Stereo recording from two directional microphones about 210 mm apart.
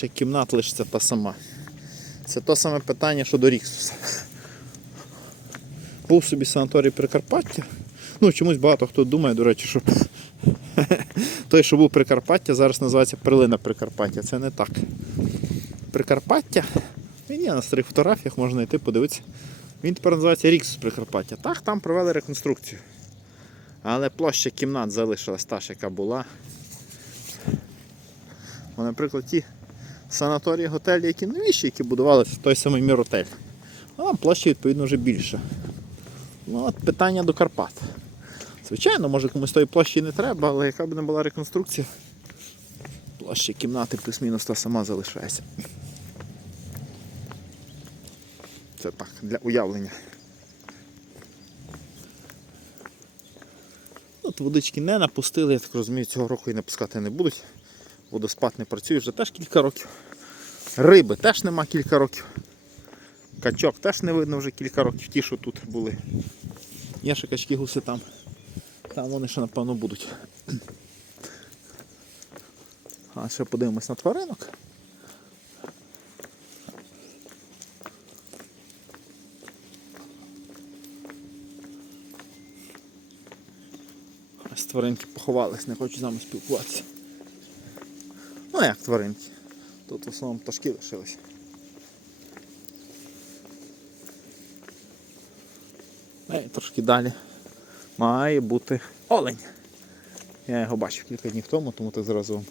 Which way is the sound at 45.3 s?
25° right (ahead or behind).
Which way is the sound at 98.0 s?
10° right (ahead or behind).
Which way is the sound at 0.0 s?
35° right (ahead or behind).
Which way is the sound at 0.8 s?
25° right (ahead or behind).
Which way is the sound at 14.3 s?
40° right (ahead or behind).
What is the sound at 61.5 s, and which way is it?
Speech, 20° right (ahead or behind).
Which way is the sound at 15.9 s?
45° right (ahead or behind).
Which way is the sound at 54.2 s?
45° right (ahead or behind).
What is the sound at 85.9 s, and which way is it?
Speech, 30° right (ahead or behind).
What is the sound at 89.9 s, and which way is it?
Speech, 20° right (ahead or behind).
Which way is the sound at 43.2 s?
30° right (ahead or behind).